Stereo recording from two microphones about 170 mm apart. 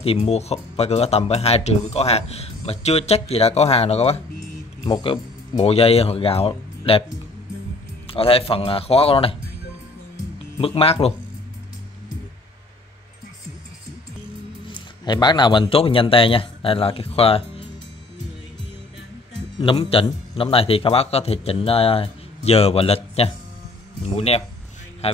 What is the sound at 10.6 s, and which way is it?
Speech, 35° left (ahead or behind).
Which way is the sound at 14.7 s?
25° left (ahead or behind).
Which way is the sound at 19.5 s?
30° left (ahead or behind).